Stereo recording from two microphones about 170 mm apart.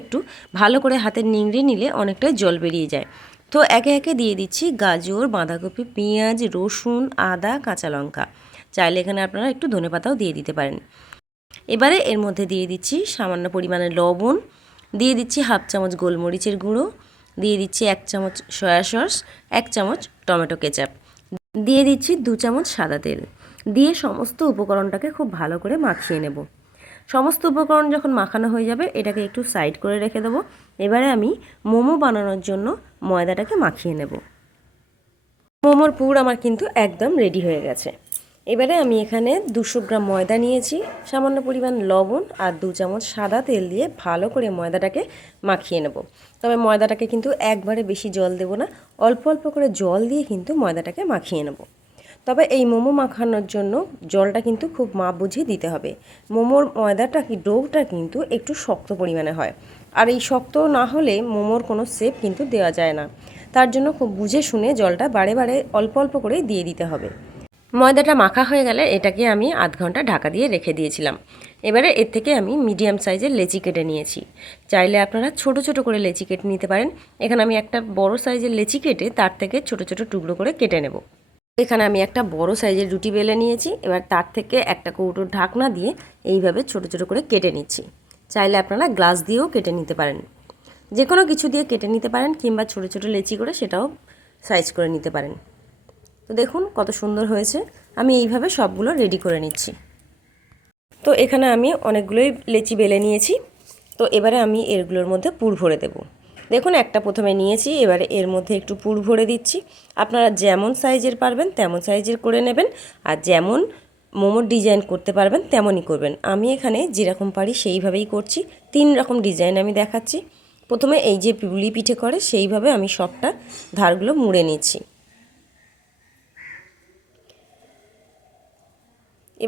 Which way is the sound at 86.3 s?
15° right (ahead or behind).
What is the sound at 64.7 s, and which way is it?
Speech, centre (ahead or behind).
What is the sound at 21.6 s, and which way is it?
A woman's voice, 5° right (ahead or behind).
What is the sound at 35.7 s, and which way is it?
A woman's voice, centre (ahead or behind).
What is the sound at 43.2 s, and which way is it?
A woman's voice, 5° right (ahead or behind).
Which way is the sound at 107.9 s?
10° right (ahead or behind).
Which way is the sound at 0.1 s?
Centre (ahead or behind).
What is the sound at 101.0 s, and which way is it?
A woman's voice, 10° right (ahead or behind).